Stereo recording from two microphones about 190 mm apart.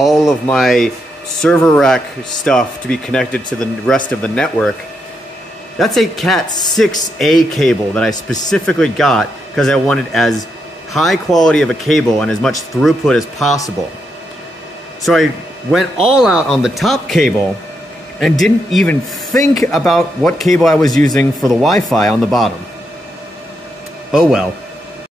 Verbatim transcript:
all of my server rack stuff to be connected to the rest of the network. That's a Cat six A cable that I specifically got because I wanted as high quality of a cable and as much throughput as possible. So I went all out on the top cable and didn't even think about what cable I was using for the Wi-Fi on the bottom. Oh well.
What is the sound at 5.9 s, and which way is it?
A man's voice, centre (ahead or behind).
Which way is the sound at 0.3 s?
Centre (ahead or behind).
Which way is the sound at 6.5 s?
20° left (ahead or behind).